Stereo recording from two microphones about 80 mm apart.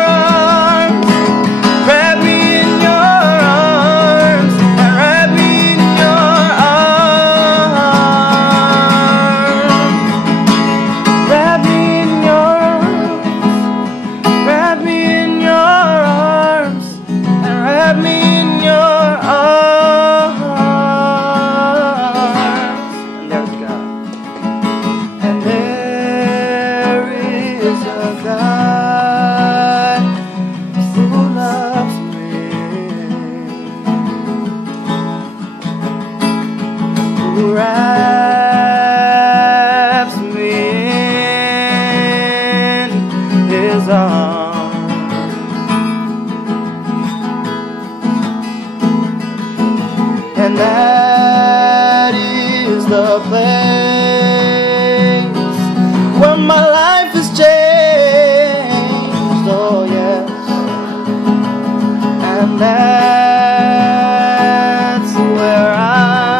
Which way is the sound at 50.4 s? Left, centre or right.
Right.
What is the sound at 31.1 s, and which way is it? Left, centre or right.
Music, right.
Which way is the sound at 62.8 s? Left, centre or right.
Centre.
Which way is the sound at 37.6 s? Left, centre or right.
Right.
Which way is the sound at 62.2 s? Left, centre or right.
Right.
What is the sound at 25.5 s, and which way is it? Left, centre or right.
Music, centre.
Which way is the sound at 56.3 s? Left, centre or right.
Right.